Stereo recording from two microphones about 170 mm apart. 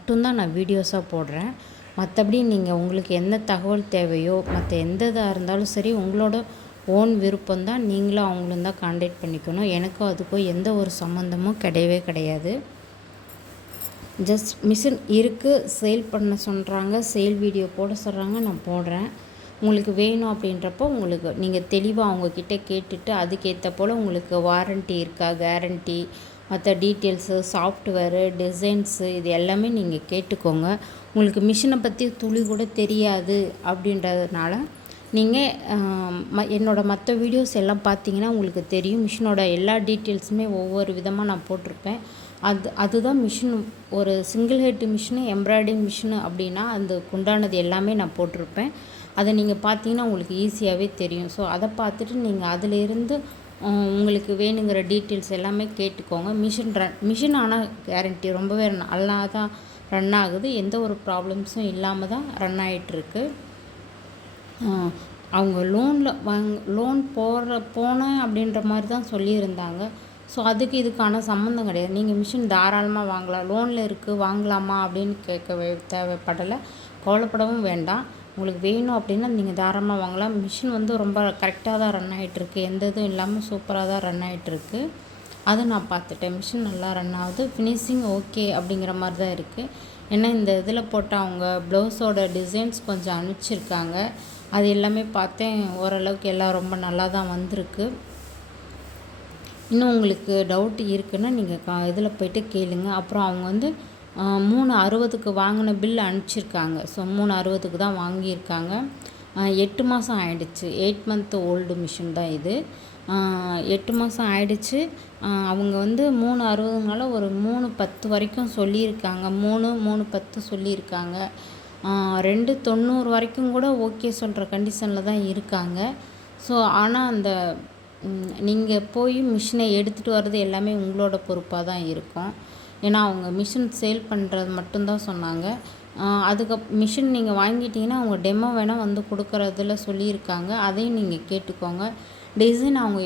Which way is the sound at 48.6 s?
45° left (ahead or behind).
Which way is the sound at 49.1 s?
35° left (ahead or behind).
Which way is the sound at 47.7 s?
35° left (ahead or behind).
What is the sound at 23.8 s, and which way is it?
A woman's voice, 35° left (ahead or behind).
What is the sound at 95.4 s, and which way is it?
A woman's voice, 35° left (ahead or behind).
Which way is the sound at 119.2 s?
35° left (ahead or behind).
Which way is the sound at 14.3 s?
40° left (ahead or behind).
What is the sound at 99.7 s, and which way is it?
A woman's voice, 25° left (ahead or behind).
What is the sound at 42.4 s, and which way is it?
A woman's voice, 30° left (ahead or behind).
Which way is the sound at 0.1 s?
45° left (ahead or behind).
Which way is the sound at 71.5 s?
35° left (ahead or behind).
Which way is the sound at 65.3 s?
35° left (ahead or behind).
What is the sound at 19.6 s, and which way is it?
A woman's voice, 35° left (ahead or behind).